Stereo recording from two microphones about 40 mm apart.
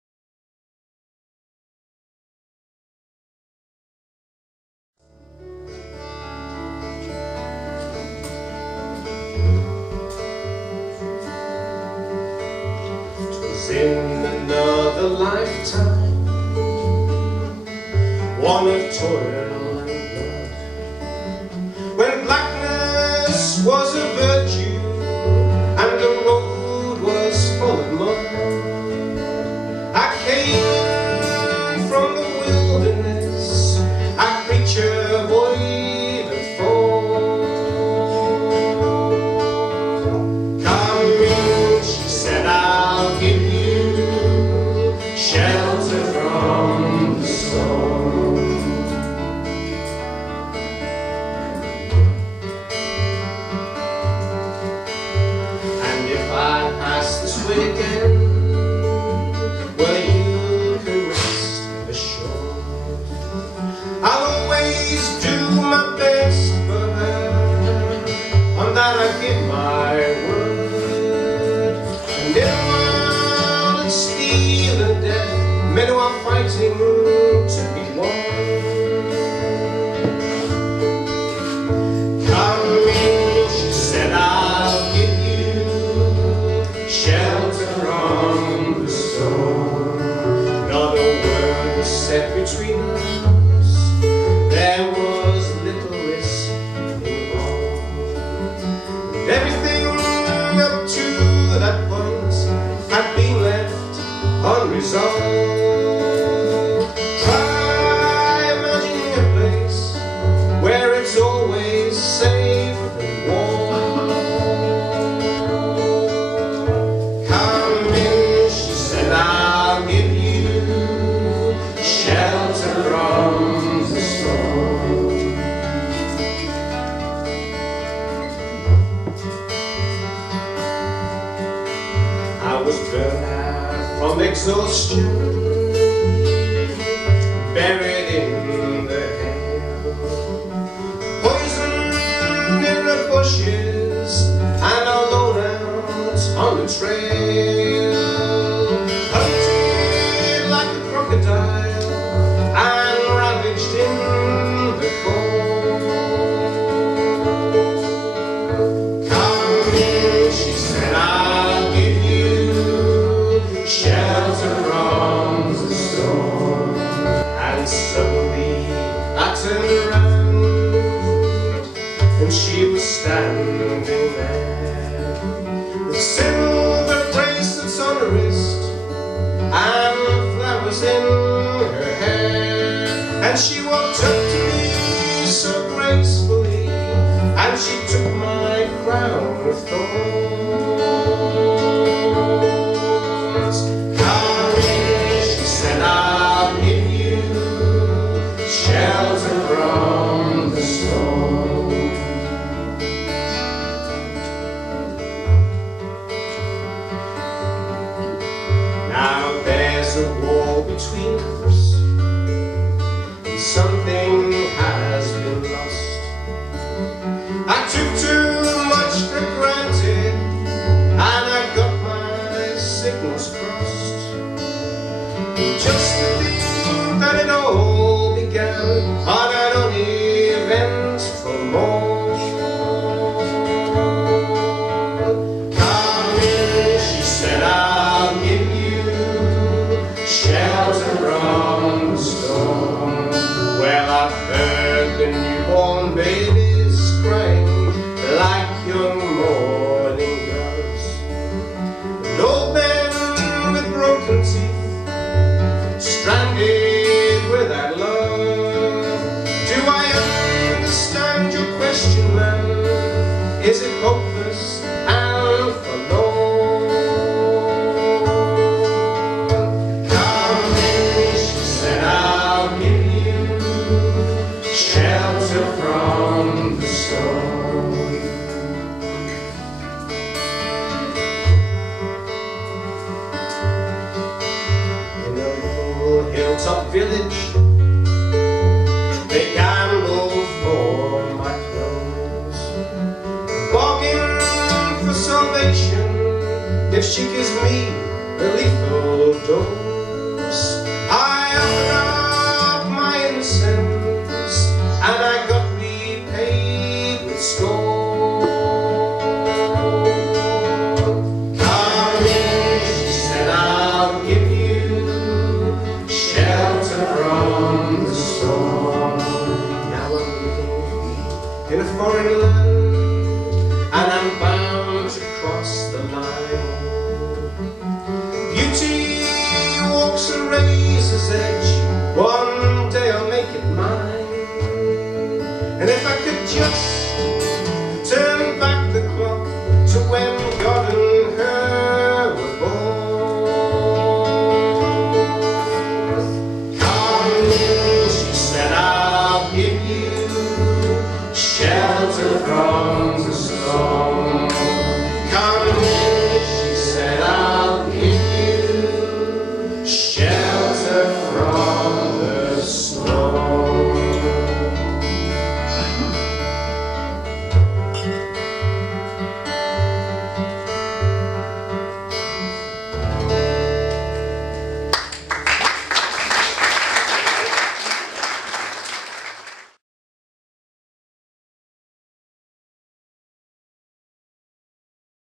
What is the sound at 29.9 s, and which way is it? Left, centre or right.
Music, centre.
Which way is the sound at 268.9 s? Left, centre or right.
Centre.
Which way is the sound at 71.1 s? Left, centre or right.
Centre.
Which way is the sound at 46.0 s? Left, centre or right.
Centre.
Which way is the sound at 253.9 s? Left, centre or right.
Centre.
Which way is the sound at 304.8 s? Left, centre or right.
Centre.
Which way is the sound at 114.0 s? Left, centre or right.
Centre.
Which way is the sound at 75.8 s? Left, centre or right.
Centre.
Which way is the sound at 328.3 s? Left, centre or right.
Centre.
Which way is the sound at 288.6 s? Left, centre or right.
Centre.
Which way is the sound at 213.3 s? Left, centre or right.
Centre.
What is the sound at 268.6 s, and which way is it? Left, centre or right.
Music, centre.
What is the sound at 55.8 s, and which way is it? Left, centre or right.
Music, centre.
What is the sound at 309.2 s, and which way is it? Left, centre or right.
Music, centre.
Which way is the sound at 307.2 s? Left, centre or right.
Centre.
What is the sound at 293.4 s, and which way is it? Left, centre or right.
Music, centre.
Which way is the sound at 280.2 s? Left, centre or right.
Centre.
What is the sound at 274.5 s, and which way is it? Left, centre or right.
Music, centre.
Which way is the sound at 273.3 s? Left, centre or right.
Centre.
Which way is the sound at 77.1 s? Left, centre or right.
Centre.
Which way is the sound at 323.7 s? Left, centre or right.
Centre.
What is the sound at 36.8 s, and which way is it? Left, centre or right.
Music, centre.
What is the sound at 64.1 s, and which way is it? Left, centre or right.
Music, centre.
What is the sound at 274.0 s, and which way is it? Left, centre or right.
Music, centre.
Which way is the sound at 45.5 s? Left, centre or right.
Centre.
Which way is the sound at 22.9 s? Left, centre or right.
Centre.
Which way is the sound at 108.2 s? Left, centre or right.
Centre.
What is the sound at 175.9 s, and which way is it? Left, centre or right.
Music, centre.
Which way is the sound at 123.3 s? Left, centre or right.
Centre.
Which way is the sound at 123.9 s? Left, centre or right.
Centre.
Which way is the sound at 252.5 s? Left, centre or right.
Centre.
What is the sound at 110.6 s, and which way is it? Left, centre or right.
Music, centre.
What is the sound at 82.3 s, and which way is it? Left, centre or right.
Music, centre.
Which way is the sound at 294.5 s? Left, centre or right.
Centre.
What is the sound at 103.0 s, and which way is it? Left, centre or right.
Music, centre.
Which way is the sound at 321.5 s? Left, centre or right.
Centre.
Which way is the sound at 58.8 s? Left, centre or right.
Right.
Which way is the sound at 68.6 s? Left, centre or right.
Centre.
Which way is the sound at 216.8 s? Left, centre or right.
Centre.